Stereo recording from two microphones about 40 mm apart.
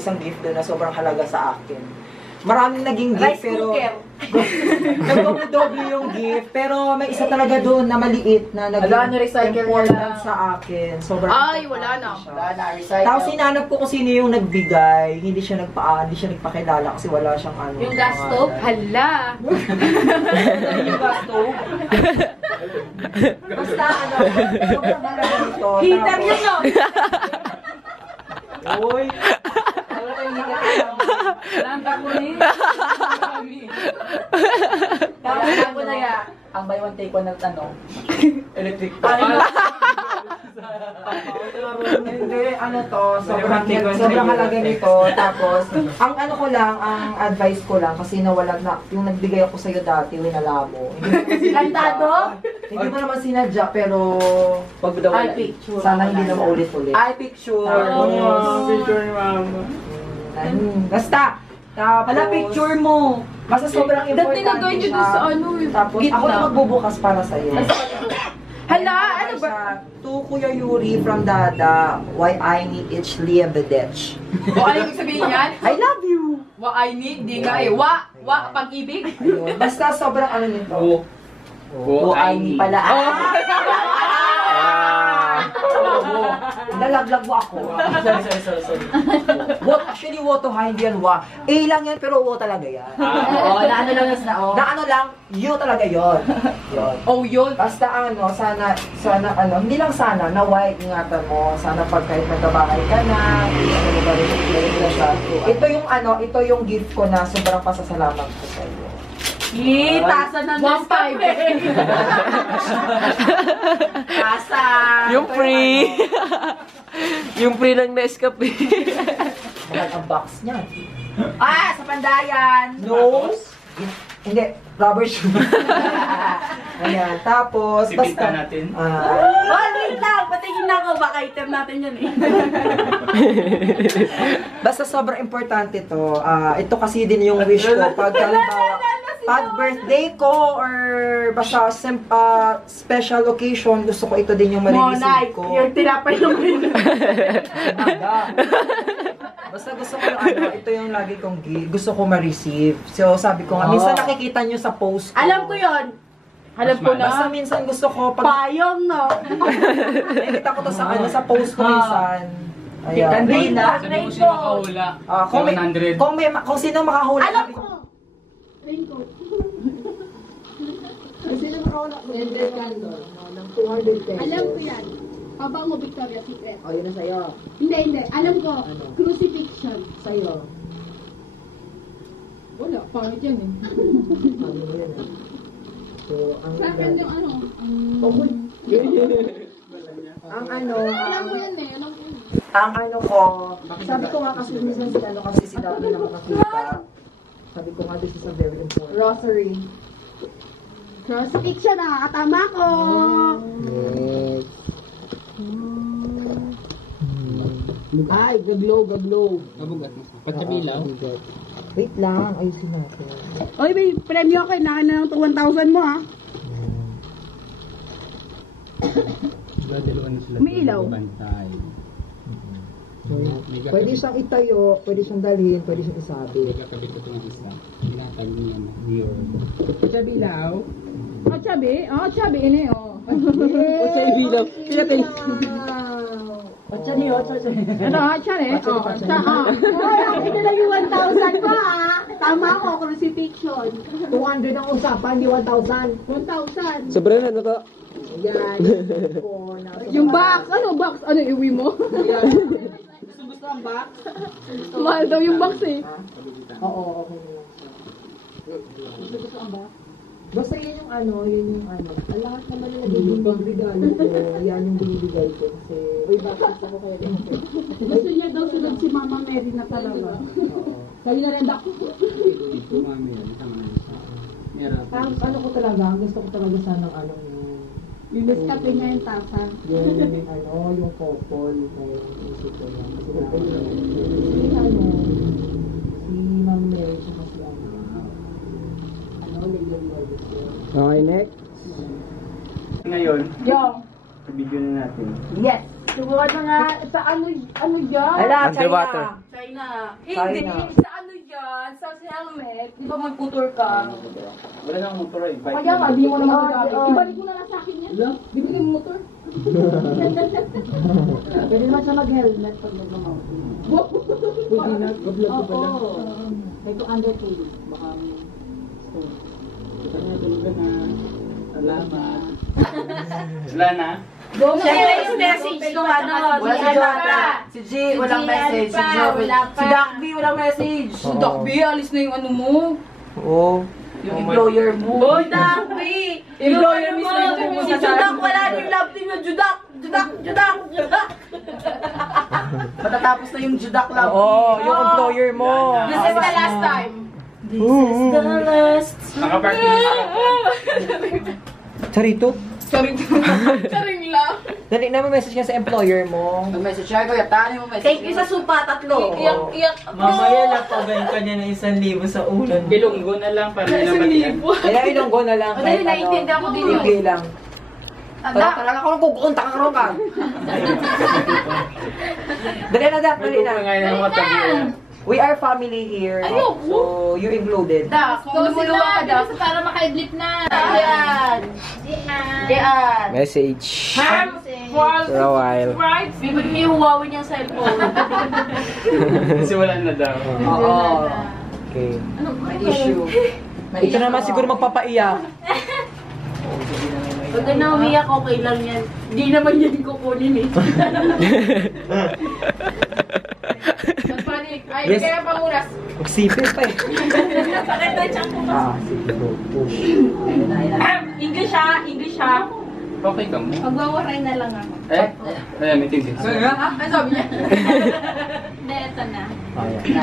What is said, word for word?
Isang gift doon na sobrang halaga sa akin. Maraming naging gift, pero nagdoble-doble yung gift. Pero may isa talaga doon na maliit na naging important sa akin. Sobrang Ay, wala na. Wala na, recycle. Tapos sinanap ko kung sino yung nagbigay. Hindi siya nagpa hindi siya nagpakilala kasi wala siyang ano. Yung gas stove? Hala! Yung gas stove? Basta ano, sobrang halaga nito. Heater yun, no? Uy! Lambak mo ni. Tapos ako na ya, ang buy one take one na tanong. Electric pa. Hindi, ano to, sobrang sobrang halaga nito. Tapos, ang ano ko lang, ang advice ko lang, kasi nawala na, yung nagbigay ako sa'yo dati, winala mo. Kantado? Hindi mo naman sinadya, pero pag daw sana hindi na maulit-ulit. I picture. Picture ni mama. Basta, wala picture mo. Basta sobrang important siya. Tapos, ako na magbubukas para sa'yo. Hala, ano ba? To Kuya Yuri from Dada, why I need each liebedech. O, ano yung sabihin yan? I love you. Why I need, di nga eh. Wa, wa, pag-ibig. Ayun. Basta sobrang ano nito. Oh. Oh, I need pala. Ah! Nalaglag mo ako. Sorry, sorry, sorry, sorry. What, actually, wo to ha, hindi yan wa. A lang yan, pero wo talaga yan. Oo, na ano lang yan na o. Na ano lang, you talaga yun. Yun. Oh, yun. Basta ano, sana, sana ano, hindi lang sana, naway, ingatan mo. Sana pag kahit nagkabahay ka na, ano mo ba rin, ito yung ano, ito yung gift ko na sobrang pasasalamat ko sa iyo. Yee, tasa ng one five. Tasa. Yung free. Yung free lang na escape. Ang box niya. Ah, sa pandayan. Nose. Hindi, rubber shoe. Ayan, tapos, basta. Sipita natin. Ah. Oh, wait lang. Patingin na ako. Baka item natin yan eh. Basta sobrang importante to. Uh, ito kasi din yung wish ko. Pag, halimbawa, pag birthday ko or basta uh, special occasion, gusto ko ito din yung marireceive ko. Yung tinapay ng window. Basta gusto ko yung ano, ito yung lagi kong gusto ko ma-receive. So sabi ko nga, oh. Minsan nakikita nyo sa post ko. Alam ko yun. Alam ko na. Basta minsan gusto ko pag... Payong, no? Nakikita ko to sa, ano, sa post ko minsan. Ayan. Rina. Sabi ko sino makahula. Uh, kung, may, kung, may, kung sino makahula. Alam ko. Raincoat. Sino makahula? one hundred candle. Ng two hundred pesos. Alam ko yan. Pabang mo Victoria's Secret. O, yun na sa'yo. Hindi, hindi. Alam ko. Ano? Crucifixion. Sa'yo. Wala. Pangit yan eh. Sabi mo yun eh. So, ang... Sa akin yung ano. Ang... Ang ano... Alam ko yan eh. Alam ko yan. Ang ano ko... Sabi ko nga kasi minsan si ano kasi si Daphne na makakita. Sabi ko nga, this is a very important. Rosary. Crucifixion, nakakatama ko! Yes. Ay, gaglow, gaglow. Nabugat mo. Patsabilaw. Wait lang, ayusin natin. Oy, may premyo kayo. Nakain na ng one thousand mo, ha? Dalawa na sila. May ilaw. Bantay. So, pwede siyang itayo, pwede siyang dalhin, pwede siyang isabit. Nagkakabit ito ng isa. Pinatag niya na. Chabi ilaw. Oh, chabi. Oh, chabi. Ini, oh. Oh, chabi ilaw. Pinatay. Oh, chabi, oh, chabi. Ano, oh, chabi. Oh, chabi. Oh, ito lang yung one thousand ko, ah. Tama ako, crucifixion. two hundred ang usapan, di one thousand. one thousand. Sabrina, ano to? Yan. Yung box, ano box? Ano, iwi mo? Gusto-gusto ang box? Mahal daw yung box eh. Oo, okay. Gusto-gusto ang box? Basta yun yung ano, yun yung ano. Ang lahat naman na nagiging regalo ko, yan yung binibigay ko. Kasi, uy, bakit ako kaya ganito? Gusto niya daw sunod si Mama Mary na talaga. Sabi na rin ba? Ito, Mami, ang ano ko talaga, gusto ko talaga sanang ano yung Liliskapin niya yung tasa. Yung, ano, yung couple, yung isip ko yan. Kasi na, si, ano, si Ma'am Mary, siya si, ano, ano, Lilian Lourdes yun. Okay, next. Ngayon, yo, sa video na natin. Yes. Subukan na nga, sa ano, ano yan? Ala, China. China. Hindi, sa ano yan, sa helmet. Di ba magputor ka? Wala nang motor eh. Kaya nga, di mo na magagamit. Ibalik mo na lang sa akin yan. Bibigyan mo motor. Pwede naman siya mag-helmet pag nag-mountain. Pwede na, gablag ko pala. May two hundred two. Baka stone. Ito na, tulugan na. Salamat. Wala na? Siyempre yung message ko, ano, si Jota. Si G, walang message. Si Jota. Si Doc B, walang message. Si Doc B, alis na yung ano mo. Oo. Yung employer mo. Oh, Doc B! Employer mo mo. Si Judak, wala yung love team yung Judak. Judak, Judak, Judak. Matatapos na yung Judak love team. Oo, yung employer mo. This is the last time. This is the last time. Naka-party na sila. Charito? Charing Charing lang. Dali na mo message ka sa employer mo. Mag-message siya, kuya. Tani mo message. Thank you sa supa, tatlo. Iyak, iyak. Mamaya lapagan ka niya ng isang libo sa ulan. Ilonggo na lang para na matiyan. Kaya ilonggo na lang. Kaya naiintindihan ko din yun. Sige lang. Talaga ko lang kukunta ka karoon ka. Dali na, Dak. Dali na. We are family here. So, you included. Dak, kung lumuluwa ka daw, para makaidlip na. Ayan. Ayan. Message. For a while. Bibig niyo huwawin yung cellphone. Kasi wala na daw. Oo. Okay. May issue. Ito naman siguro magpapaiyak. Pag na umiyak, okay lang yan. Hindi naman yan kukunin eh. Ay, yes. Kaya pangunas. Magsipis pa eh. Bakit na dyan ko? Ah, sige bro. Push. English ha, English ha. Okay ka mo? Pagwawaray na lang ako. Eh? Eh, may tintin. So, ano sabi niya? Hindi, ito na.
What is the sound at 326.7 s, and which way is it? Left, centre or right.
A woman's voice, centre.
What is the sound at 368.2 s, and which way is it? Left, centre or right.
A woman's voice, centre.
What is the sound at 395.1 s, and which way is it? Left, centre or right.
Speech, centre.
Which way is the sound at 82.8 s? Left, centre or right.
Left.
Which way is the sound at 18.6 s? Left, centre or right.
Left.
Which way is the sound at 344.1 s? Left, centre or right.
Right.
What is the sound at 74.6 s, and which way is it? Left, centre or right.
A man's voice, centre.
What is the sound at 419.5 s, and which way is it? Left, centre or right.
Speech, centre.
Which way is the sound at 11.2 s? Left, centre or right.
Left.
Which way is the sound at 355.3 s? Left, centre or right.
Centre.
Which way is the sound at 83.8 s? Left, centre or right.
Centre.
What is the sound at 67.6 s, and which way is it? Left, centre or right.
Chatter, centre.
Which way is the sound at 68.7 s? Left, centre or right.
Left.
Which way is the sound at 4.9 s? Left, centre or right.
Centre.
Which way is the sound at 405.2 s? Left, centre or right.
Centre.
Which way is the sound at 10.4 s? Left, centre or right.
Centre.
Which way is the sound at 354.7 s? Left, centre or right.
Right.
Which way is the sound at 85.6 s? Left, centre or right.
Centre.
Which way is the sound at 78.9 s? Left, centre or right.
Centre.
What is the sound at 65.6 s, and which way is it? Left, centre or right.
A woman's voice, centre.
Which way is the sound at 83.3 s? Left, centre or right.
Centre.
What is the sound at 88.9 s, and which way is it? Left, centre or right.
Speech, right.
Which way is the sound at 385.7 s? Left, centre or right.
Centre.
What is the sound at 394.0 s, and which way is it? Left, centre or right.
A woman's voice, right.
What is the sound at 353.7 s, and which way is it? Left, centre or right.
A woman's voice, centre.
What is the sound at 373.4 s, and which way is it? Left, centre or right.
Speech, centre.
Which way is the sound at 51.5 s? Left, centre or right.
Centre.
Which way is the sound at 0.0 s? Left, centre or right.
Centre.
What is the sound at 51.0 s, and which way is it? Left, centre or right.
A woman's voice, left.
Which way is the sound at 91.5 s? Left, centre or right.
Left.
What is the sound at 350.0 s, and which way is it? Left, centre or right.
Chuckle, centre.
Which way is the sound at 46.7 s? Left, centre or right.
Centre.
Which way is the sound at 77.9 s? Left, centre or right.
Centre.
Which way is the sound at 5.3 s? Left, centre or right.
Centre.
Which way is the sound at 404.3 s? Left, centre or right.
Centre.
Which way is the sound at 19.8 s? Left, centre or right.
Centre.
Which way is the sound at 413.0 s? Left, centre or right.
Centre.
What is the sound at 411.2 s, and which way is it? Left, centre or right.
A woman's voice, left.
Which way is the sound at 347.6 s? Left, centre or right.
Right.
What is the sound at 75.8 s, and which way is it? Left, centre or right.
Speech, left.